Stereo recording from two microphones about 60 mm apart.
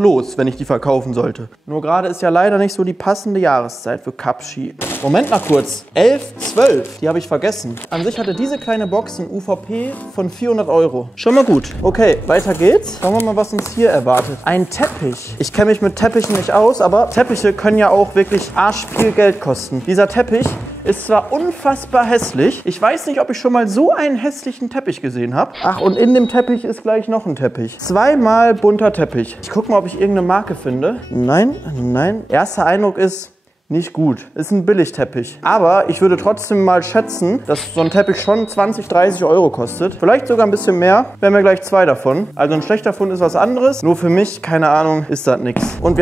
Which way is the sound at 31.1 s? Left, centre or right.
Left.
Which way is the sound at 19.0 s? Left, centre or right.
Left.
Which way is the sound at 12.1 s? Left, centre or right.
Left.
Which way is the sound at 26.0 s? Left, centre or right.
Left.